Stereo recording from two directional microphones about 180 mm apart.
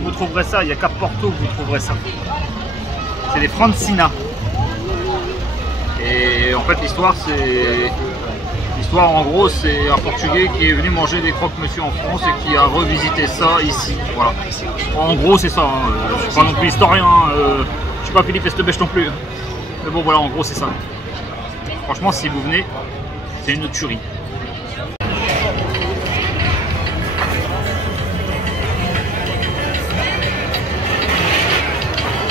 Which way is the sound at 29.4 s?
45° right (ahead or behind).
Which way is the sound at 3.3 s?
15° left (ahead or behind).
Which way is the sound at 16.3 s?
10° left (ahead or behind).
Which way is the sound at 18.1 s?
15° left (ahead or behind).